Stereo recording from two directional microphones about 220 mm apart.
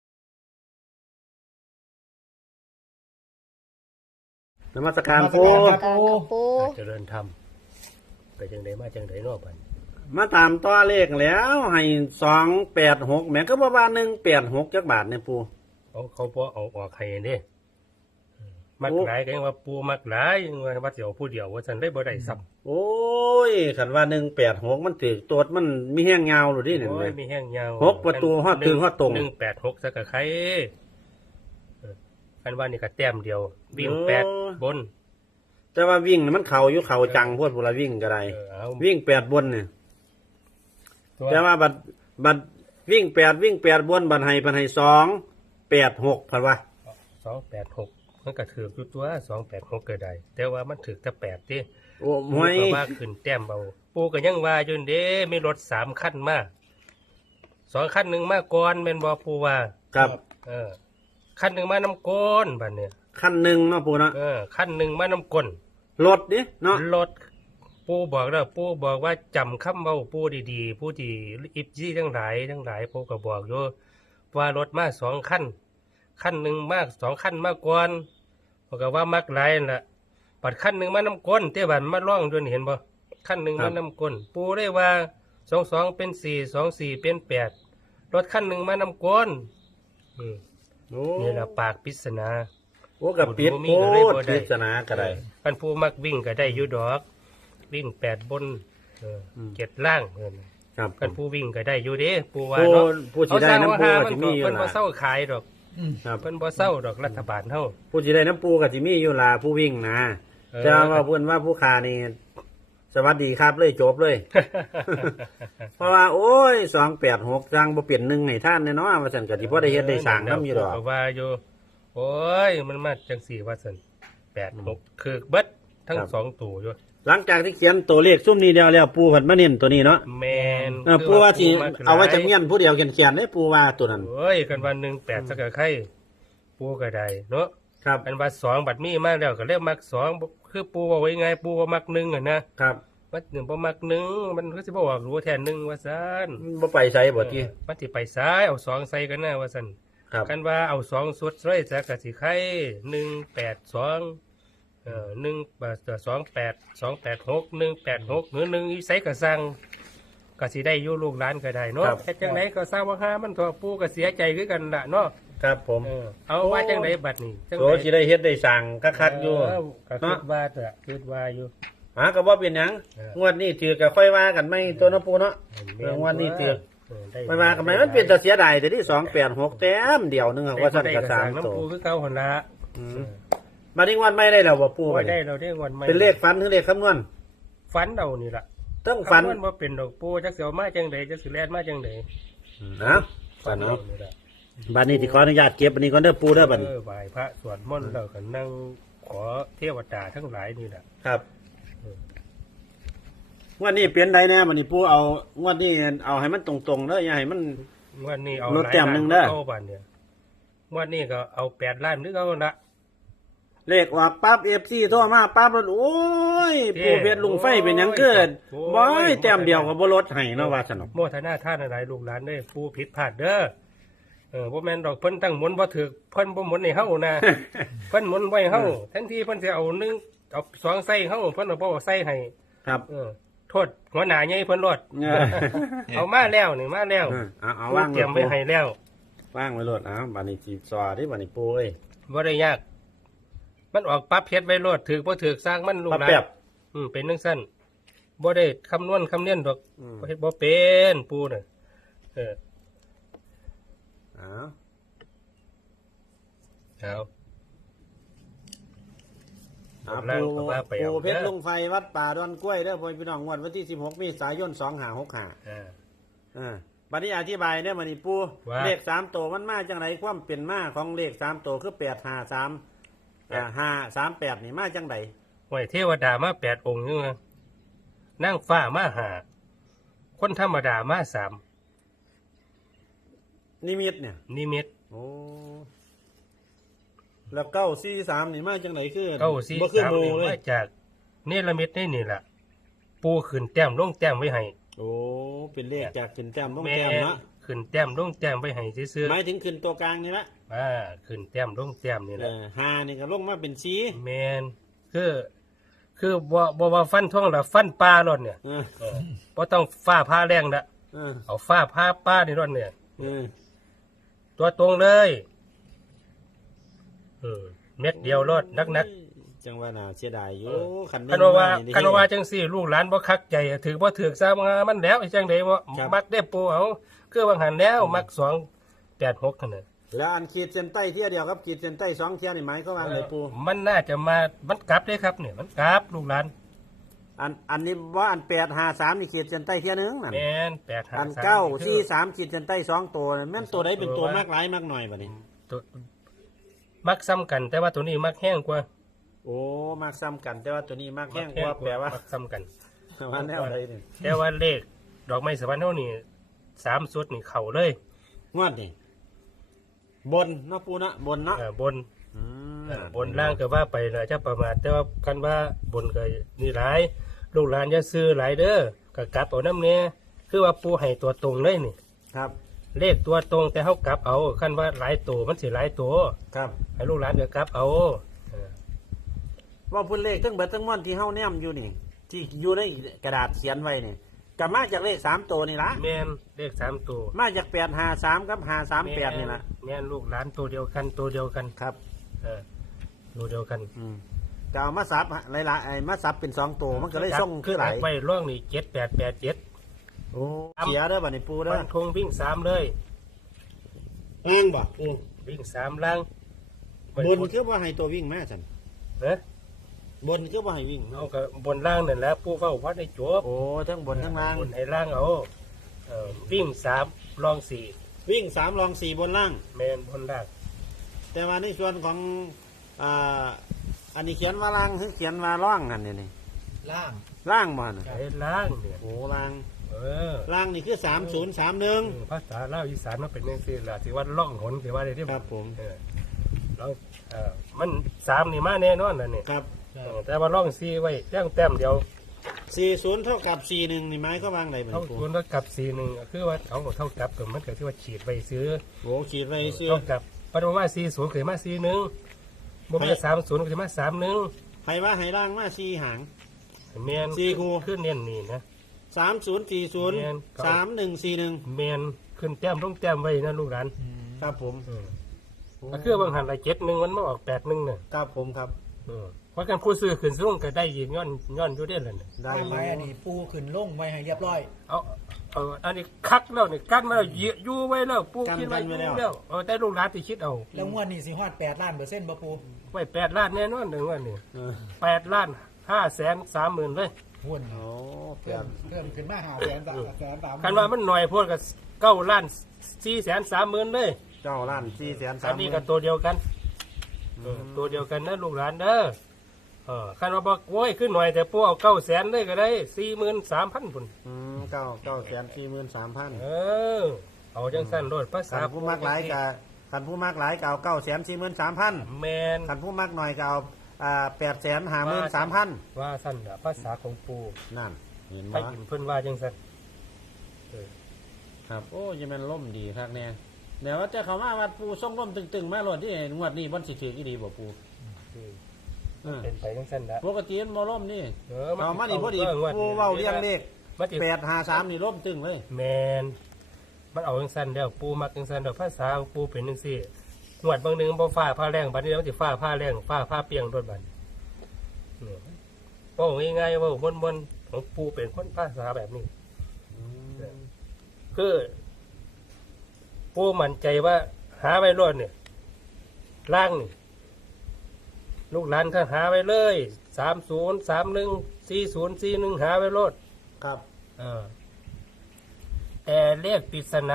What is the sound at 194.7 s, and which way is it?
Speech, 40° left (ahead or behind).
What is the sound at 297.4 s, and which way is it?
Speech, centre (ahead or behind).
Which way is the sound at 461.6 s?
Centre (ahead or behind).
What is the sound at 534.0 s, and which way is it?
Speech, 15° left (ahead or behind).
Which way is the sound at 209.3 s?
5° right (ahead or behind).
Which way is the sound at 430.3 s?
30° left (ahead or behind).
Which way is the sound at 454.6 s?
30° left (ahead or behind).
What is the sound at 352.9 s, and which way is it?
A man's voice, 20° left (ahead or behind).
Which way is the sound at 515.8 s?
5° right (ahead or behind).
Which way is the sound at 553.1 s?
Centre (ahead or behind).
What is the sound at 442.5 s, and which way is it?
Speech, 35° left (ahead or behind).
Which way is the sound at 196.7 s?
5° right (ahead or behind).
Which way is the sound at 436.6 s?
5° right (ahead or behind).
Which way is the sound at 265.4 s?
Centre (ahead or behind).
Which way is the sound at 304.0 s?
Centre (ahead or behind).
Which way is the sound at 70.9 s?
Centre (ahead or behind).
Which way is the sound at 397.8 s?
Centre (ahead or behind).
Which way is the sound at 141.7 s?
Centre (ahead or behind).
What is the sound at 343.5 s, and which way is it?
A man's voice, 25° left (ahead or behind).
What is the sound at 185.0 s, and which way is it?
A man's voice, 10° right (ahead or behind).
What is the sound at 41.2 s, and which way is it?
Speech, 5° left (ahead or behind).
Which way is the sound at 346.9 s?
Centre (ahead or behind).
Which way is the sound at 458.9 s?
30° left (ahead or behind).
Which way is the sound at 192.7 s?
10° left (ahead or behind).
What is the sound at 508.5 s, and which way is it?
A man's voice, 15° left (ahead or behind).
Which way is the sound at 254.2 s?
15° left (ahead or behind).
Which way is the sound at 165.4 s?
5° left (ahead or behind).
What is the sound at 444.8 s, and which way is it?
Speech, centre (ahead or behind).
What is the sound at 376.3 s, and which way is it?
Speech, 15° left (ahead or behind).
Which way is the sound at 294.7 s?
30° left (ahead or behind).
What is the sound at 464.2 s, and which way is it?
Speech, 25° left (ahead or behind).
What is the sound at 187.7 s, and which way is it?
A man's voice, 10° right (ahead or behind).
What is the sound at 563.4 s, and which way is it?
Speech, 15° left (ahead or behind).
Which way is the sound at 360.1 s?
35° left (ahead or behind).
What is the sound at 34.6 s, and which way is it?
Speech, 5° right (ahead or behind).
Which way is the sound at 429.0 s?
25° left (ahead or behind).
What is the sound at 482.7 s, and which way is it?
A man's voice, 5° right (ahead or behind).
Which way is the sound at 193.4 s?
25° left (ahead or behind).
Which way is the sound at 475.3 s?
5° right (ahead or behind).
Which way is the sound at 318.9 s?
30° left (ahead or behind).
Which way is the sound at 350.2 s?
5° left (ahead or behind).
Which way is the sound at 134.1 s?
Centre (ahead or behind).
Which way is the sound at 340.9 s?
15° left (ahead or behind).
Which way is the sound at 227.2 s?
10° left (ahead or behind).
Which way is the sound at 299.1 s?
30° left (ahead or behind).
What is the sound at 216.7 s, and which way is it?
A man's voice, 5° right (ahead or behind).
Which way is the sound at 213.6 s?
10° left (ahead or behind).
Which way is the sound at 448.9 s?
30° left (ahead or behind).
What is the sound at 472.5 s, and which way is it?
Speech, 35° right (ahead or behind).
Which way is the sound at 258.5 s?
35° left (ahead or behind).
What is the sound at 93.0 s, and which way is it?
A man's voice, 10° left (ahead or behind).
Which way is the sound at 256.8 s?
Centre (ahead or behind).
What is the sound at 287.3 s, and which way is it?
A man's voice, 10° left (ahead or behind).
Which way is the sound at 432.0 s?
5° right (ahead or behind).